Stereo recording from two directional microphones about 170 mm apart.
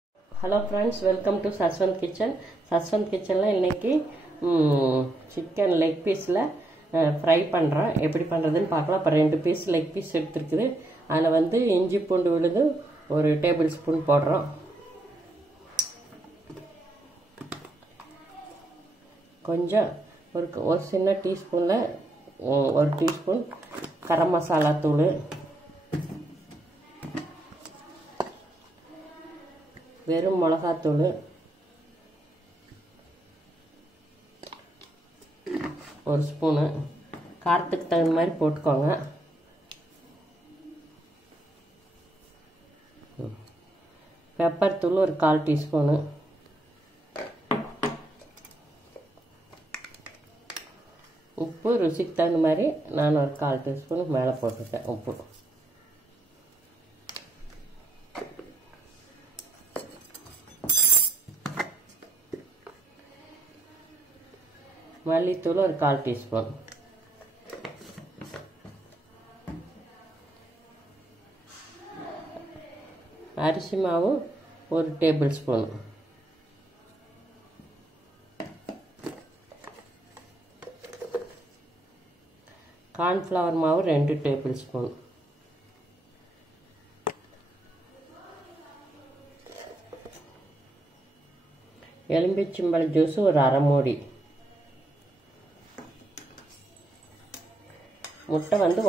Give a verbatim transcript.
Hello friends, welcome to Saswanth kitchen. Saswanth கிச்சனில் இன்றைக்கி chicken leg பீஸில் ஃப்ரை பண்ணுறேன். எப்படி பண்ணுறதுன்னு பார்க்கலாம். இப்போ ரெண்டு பீஸ் லெக் பீஸ் எடுத்துருக்குது. அதில் வந்து இஞ்சி பூண்டு விழுது ஒரு டேபிள் ஸ்பூன் போடுறோம். கொஞ்சம் ஒரு ஒரு சின்ன டீஸ்பூனில் ஒரு டீஸ்பூன் கரம் மசாலா தூள், வெறும் மிளகாத்தூள், ஒரு ஸ்பூனு, காரத்துக்கு தகுந்த மாதிரி போட்டுக்கோங்க. பெப்பர் தூள் ஒரு கால் டீஸ்பூனு, உப்பு ருசிக்கு தகுந்த மாதிரி நான் ஒரு கால் டீஸ்பூனுக்கு மேலே போட்டிருக்கேன் உப்பு. மல்லித்தூள் ஒரு கால் டீஸ்பூன். அரிசி மாவு ஒரு டேபிள் ஸ்பூன். கார்ன்ஃப்ளவர் மாவு ரெண்டு டேபிள் ஸ்பூன். எலும்பிச்சம்பழ ஜூஸ் ஒரு அரை மூடி. முட்டை வந்து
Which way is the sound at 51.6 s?
10° right (ahead or behind).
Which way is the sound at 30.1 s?
20° right (ahead or behind).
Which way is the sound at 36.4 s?
Centre (ahead or behind).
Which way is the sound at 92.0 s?
5° right (ahead or behind).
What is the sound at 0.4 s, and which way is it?
Speech, 10° right (ahead or behind).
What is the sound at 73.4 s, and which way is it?
Speech, 5° right (ahead or behind).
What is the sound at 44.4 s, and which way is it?
A woman's voice, 10° right (ahead or behind).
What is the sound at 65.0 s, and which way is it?
Speech, 15° right (ahead or behind).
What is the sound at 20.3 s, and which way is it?
A woman's voice, 20° right (ahead or behind).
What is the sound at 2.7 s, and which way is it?
A woman's voice, 5° right (ahead or behind).